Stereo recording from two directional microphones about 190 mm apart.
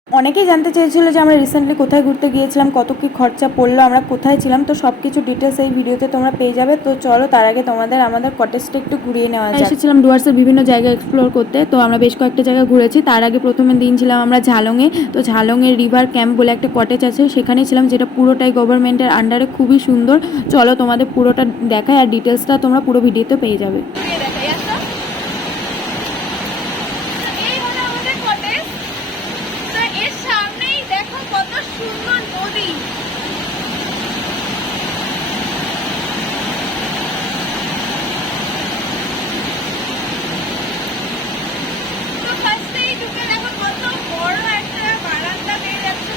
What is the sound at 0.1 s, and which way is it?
A woman's voice, 20° left (ahead or behind).